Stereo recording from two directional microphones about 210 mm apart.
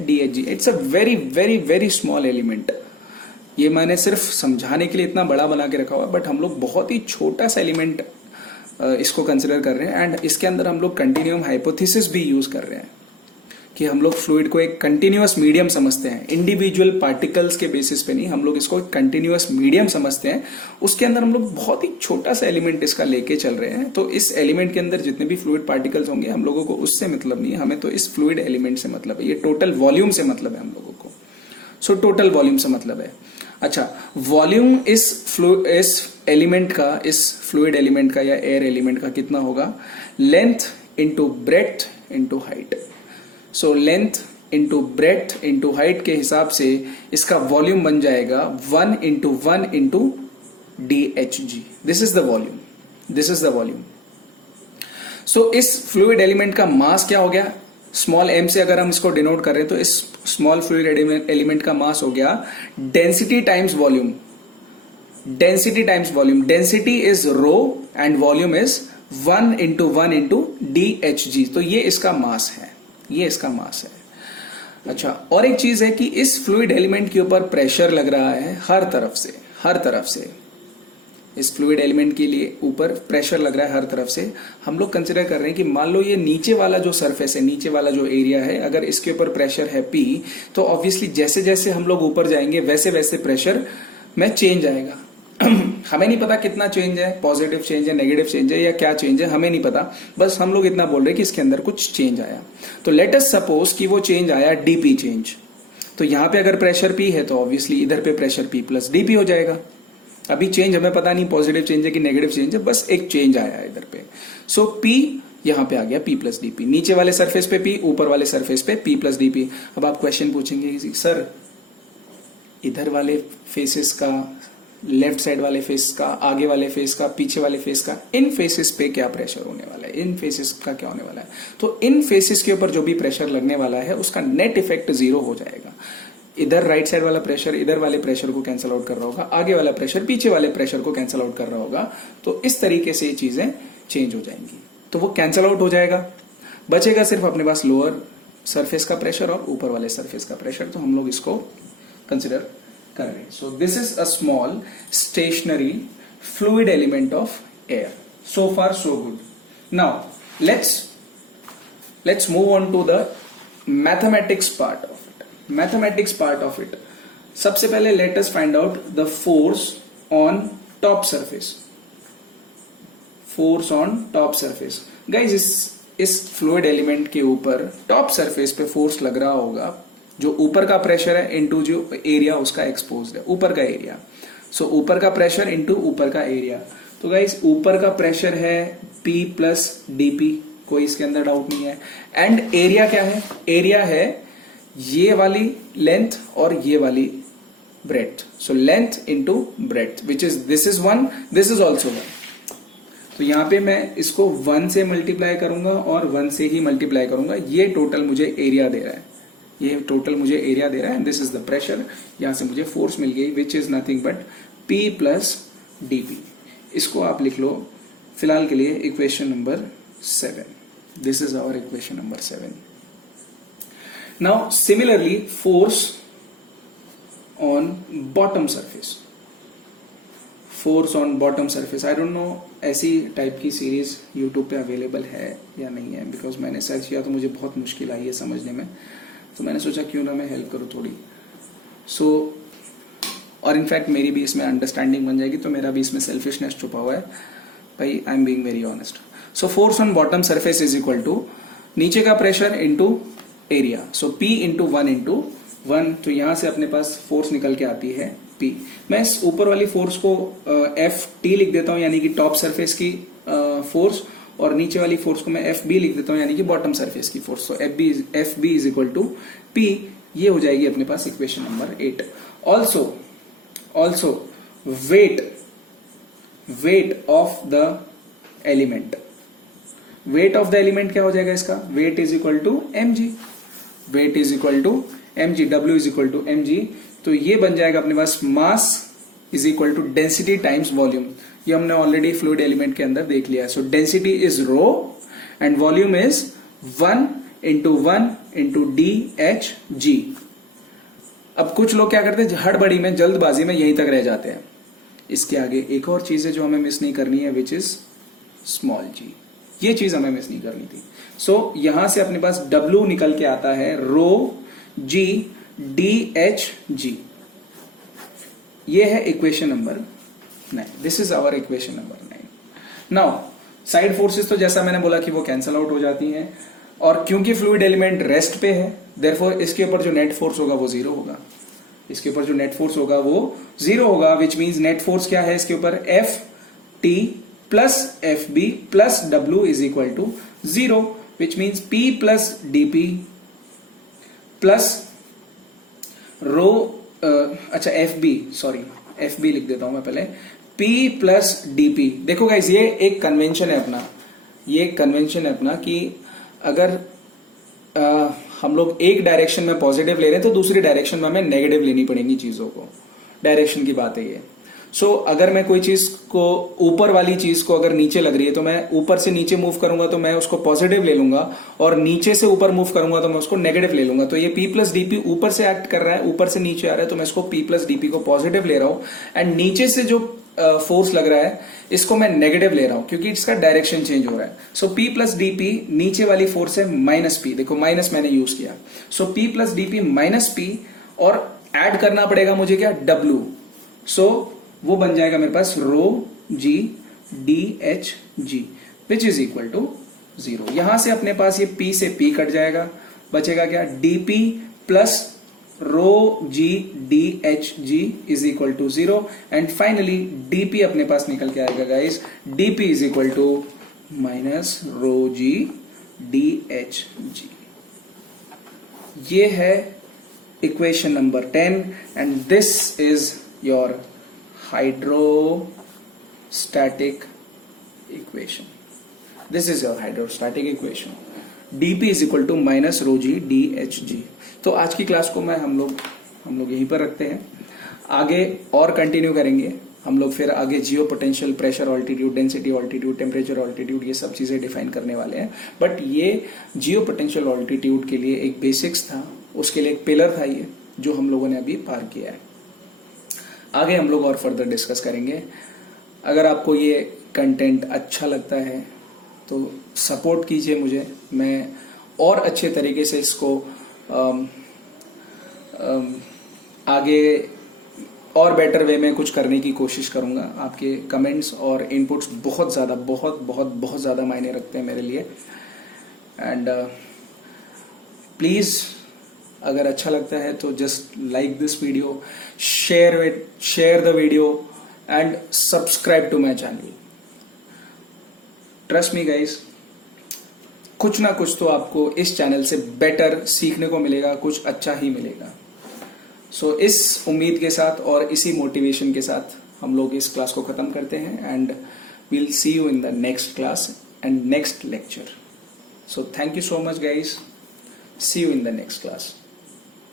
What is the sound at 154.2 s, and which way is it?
Speech, 55° left (ahead or behind).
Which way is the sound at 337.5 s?
50° left (ahead or behind).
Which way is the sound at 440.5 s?
45° left (ahead or behind).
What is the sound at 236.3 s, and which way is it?
A man's voice, 50° left (ahead or behind).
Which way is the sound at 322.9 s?
50° left (ahead or behind).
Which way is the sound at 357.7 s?
35° left (ahead or behind).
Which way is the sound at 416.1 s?
50° left (ahead or behind).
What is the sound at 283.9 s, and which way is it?
A man's voice, 50° left (ahead or behind).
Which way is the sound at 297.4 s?
50° left (ahead or behind).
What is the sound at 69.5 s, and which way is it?
A man's voice, 50° left (ahead or behind).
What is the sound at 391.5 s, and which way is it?
Speech, 50° left (ahead or behind).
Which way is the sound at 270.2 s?
45° left (ahead or behind).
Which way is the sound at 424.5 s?
50° left (ahead or behind).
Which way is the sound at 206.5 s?
50° left (ahead or behind).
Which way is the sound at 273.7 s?
50° left (ahead or behind).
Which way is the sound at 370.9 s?
35° left (ahead or behind).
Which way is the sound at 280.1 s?
50° left (ahead or behind).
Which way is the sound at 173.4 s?
50° left (ahead or behind).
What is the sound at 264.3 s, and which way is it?
Speech, 50° left (ahead or behind).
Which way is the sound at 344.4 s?
50° left (ahead or behind).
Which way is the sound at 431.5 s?
45° left (ahead or behind).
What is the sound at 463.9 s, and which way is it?
Speech, 40° left (ahead or behind).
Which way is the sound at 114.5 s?
45° left (ahead or behind).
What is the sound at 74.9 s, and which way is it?
A man's voice, 50° left (ahead or behind).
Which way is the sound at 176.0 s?
50° left (ahead or behind).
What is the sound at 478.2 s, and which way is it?
A man's voice, 45° left (ahead or behind).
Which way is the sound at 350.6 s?
50° left (ahead or behind).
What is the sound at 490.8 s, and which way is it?
Speech, 45° left (ahead or behind).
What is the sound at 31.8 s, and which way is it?
Speech, 50° left (ahead or behind).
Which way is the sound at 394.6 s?
50° left (ahead or behind).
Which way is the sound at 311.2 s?
50° left (ahead or behind).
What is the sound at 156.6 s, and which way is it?
Speech, 50° left (ahead or behind).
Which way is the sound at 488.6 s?
45° left (ahead or behind).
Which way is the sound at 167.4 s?
50° left (ahead or behind).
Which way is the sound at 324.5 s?
50° left (ahead or behind).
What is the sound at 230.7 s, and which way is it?
Speech, 55° left (ahead or behind).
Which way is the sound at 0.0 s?
45° left (ahead or behind).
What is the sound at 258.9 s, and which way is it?
Speech, 45° left (ahead or behind).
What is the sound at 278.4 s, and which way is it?
A man's voice, 50° left (ahead or behind).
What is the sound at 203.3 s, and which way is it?
Speech, 55° left (ahead or behind).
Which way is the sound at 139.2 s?
40° left (ahead or behind).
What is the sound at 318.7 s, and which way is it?
Speech, 50° left (ahead or behind).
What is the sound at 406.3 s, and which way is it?
Speech, 45° left (ahead or behind).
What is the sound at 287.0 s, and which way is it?
A man's voice, 50° left (ahead or behind).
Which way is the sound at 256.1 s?
50° left (ahead or behind).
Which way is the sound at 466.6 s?
50° left (ahead or behind).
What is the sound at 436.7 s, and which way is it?
Speech, 50° left (ahead or behind).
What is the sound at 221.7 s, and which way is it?
Speech, 45° left (ahead or behind).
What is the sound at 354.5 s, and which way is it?
Speech, 35° left (ahead or behind).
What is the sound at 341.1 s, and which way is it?
Speech, 50° left (ahead or behind).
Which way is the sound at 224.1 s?
50° left (ahead or behind).